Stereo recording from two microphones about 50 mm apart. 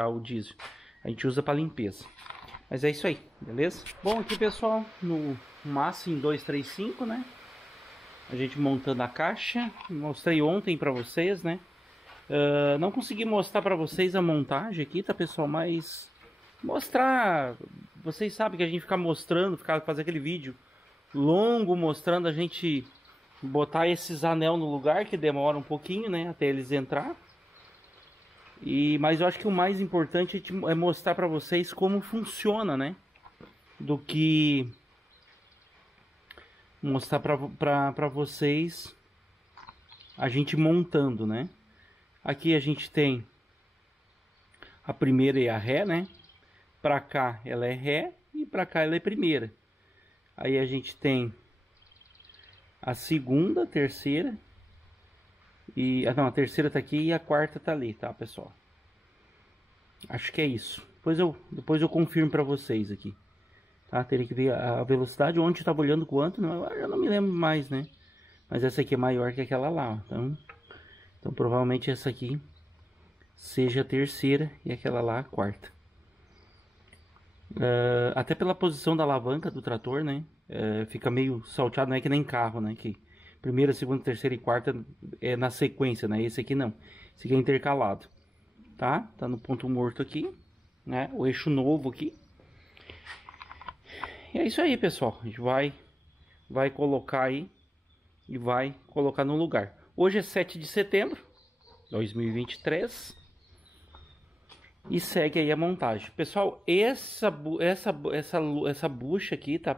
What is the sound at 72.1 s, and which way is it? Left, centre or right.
Speech, right.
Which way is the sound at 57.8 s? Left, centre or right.
Right.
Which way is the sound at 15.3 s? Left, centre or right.
Right.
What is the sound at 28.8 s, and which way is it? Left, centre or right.
Speech, right.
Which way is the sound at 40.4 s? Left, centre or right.
Right.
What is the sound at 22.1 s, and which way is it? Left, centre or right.
Speech, right.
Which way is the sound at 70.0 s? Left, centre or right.
Right.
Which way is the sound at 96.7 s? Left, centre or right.
Right.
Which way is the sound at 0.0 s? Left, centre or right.
Centre.